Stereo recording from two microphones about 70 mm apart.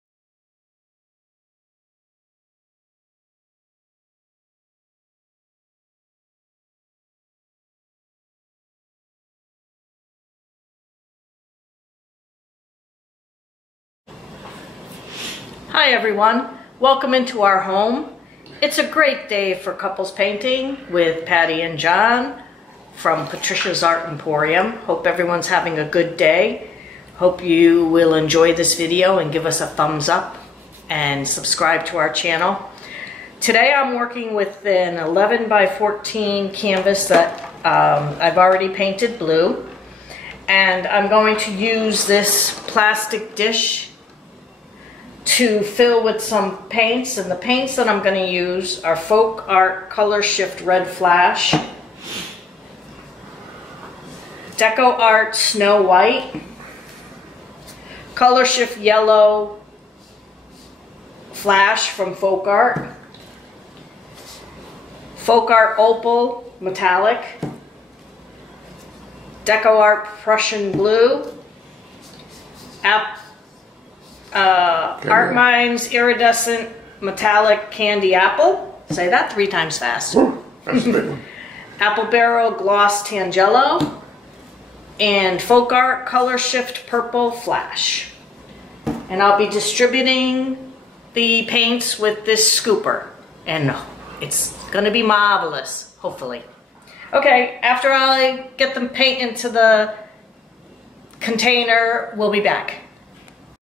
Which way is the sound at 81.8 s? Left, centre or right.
Centre.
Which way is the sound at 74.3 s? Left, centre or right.
Centre.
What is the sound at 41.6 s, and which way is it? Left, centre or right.
Speech, centre.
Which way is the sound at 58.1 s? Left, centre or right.
Centre.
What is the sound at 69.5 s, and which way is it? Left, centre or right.
Speech, centre.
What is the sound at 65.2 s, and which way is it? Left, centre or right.
Speech, centre.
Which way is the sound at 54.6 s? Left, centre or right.
Centre.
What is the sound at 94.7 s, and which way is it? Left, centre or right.
Speech, centre.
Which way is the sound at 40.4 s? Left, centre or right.
Centre.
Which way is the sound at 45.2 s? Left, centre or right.
Centre.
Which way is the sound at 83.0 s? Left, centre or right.
Centre.